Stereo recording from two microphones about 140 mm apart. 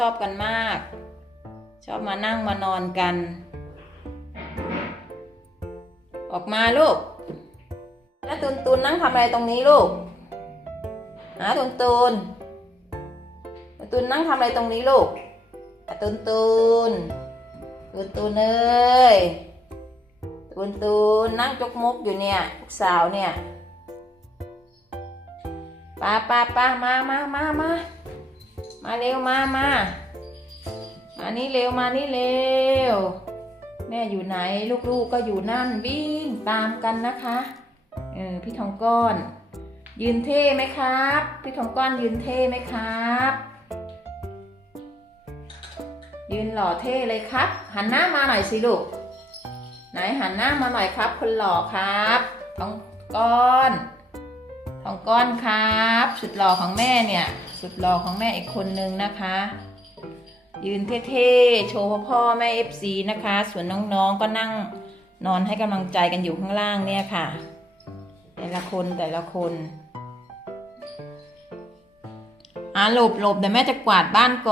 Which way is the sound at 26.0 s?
10° left (ahead or behind).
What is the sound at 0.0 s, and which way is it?
A woman's voice, centre (ahead or behind).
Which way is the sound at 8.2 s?
Centre (ahead or behind).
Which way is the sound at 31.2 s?
5° left (ahead or behind).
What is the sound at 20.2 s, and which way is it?
Speech, 15° left (ahead or behind).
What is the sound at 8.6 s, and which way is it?
Speech, 15° left (ahead or behind).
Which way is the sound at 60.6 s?
5° left (ahead or behind).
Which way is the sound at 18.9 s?
25° left (ahead or behind).